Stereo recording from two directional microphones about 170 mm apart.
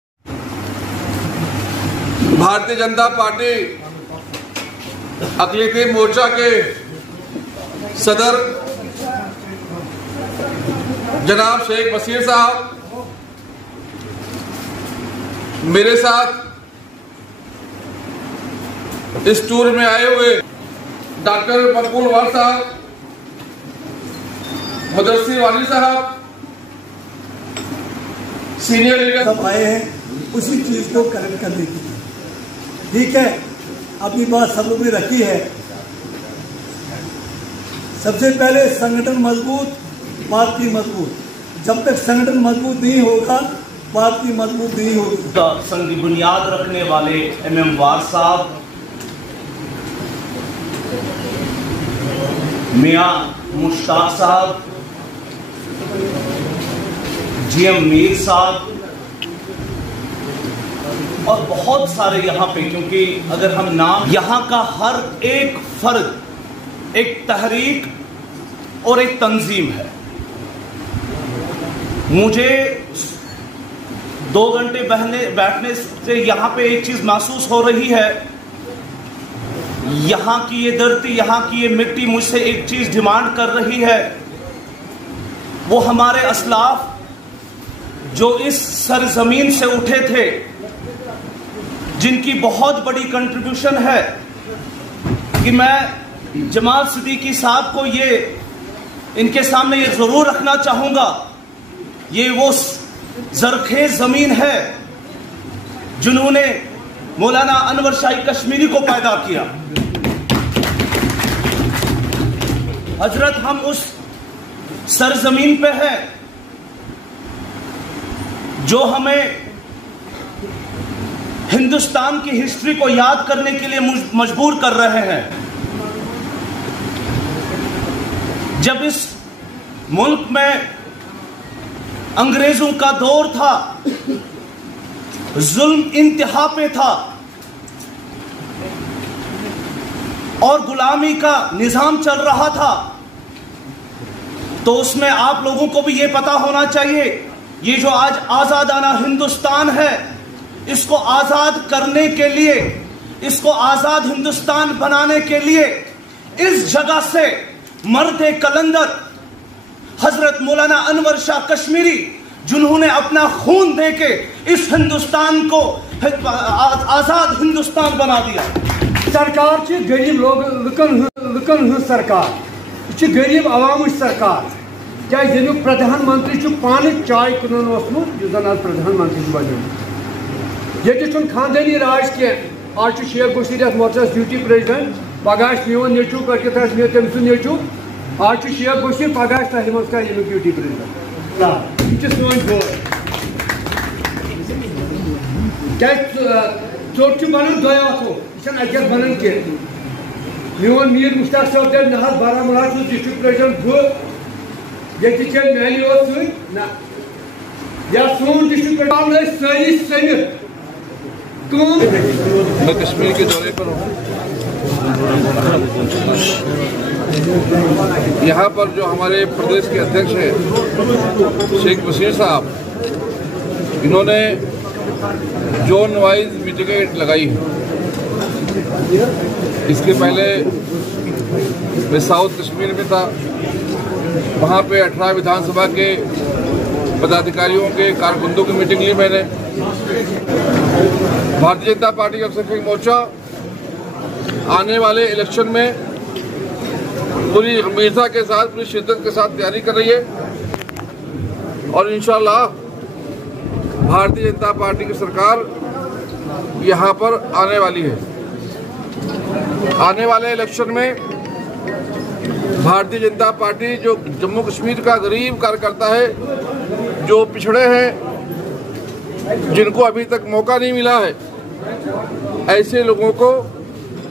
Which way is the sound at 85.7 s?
Centre (ahead or behind).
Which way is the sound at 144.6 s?
Centre (ahead or behind).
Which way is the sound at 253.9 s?
Centre (ahead or behind).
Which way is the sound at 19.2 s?
Centre (ahead or behind).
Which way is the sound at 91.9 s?
Centre (ahead or behind).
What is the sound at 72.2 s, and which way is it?
A man's voice, 5° right (ahead or behind).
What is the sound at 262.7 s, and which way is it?
A man's voice, centre (ahead or behind).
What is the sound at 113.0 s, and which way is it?
A man's voice, 10° right (ahead or behind).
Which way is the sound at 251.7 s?
Centre (ahead or behind).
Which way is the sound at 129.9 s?
5° right (ahead or behind).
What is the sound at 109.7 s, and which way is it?
Tap, 40° right (ahead or behind).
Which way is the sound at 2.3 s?
Centre (ahead or behind).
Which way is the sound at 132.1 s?
5° right (ahead or behind).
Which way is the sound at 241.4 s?
Centre (ahead or behind).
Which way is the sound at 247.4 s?
Centre (ahead or behind).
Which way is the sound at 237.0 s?
Centre (ahead or behind).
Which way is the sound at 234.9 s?
Centre (ahead or behind).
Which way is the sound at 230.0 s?
Centre (ahead or behind).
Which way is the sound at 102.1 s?
Centre (ahead or behind).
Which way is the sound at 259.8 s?
Centre (ahead or behind).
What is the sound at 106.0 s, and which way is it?
A man's voice, 10° right (ahead or behind).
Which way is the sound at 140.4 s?
Centre (ahead or behind).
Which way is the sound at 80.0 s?
Centre (ahead or behind).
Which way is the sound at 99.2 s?
Centre (ahead or behind).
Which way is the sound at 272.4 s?
Centre (ahead or behind).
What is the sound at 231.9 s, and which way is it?
A man's voice, centre (ahead or behind).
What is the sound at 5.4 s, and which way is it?
A man's voice, 5° right (ahead or behind).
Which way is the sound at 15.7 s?
Centre (ahead or behind).